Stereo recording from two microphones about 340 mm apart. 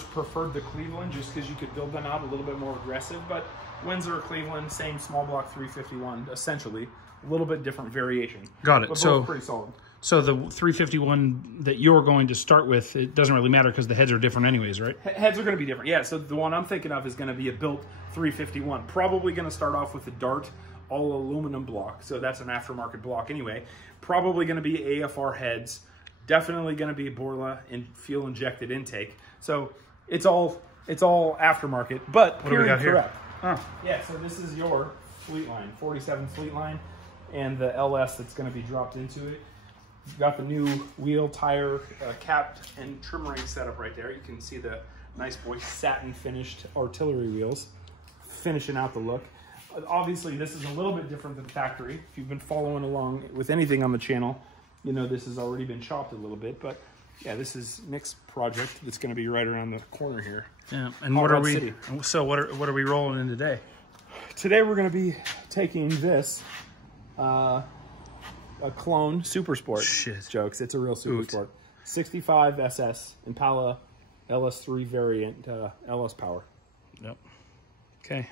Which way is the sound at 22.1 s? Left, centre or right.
Centre.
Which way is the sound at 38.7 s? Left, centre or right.
Right.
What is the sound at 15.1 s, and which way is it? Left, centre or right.
Speech, centre.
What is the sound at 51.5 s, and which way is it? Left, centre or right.
Speech, centre.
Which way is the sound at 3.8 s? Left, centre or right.
Centre.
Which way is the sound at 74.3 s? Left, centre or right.
Centre.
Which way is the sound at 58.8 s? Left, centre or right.
Centre.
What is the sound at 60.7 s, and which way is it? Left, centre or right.
Speech, centre.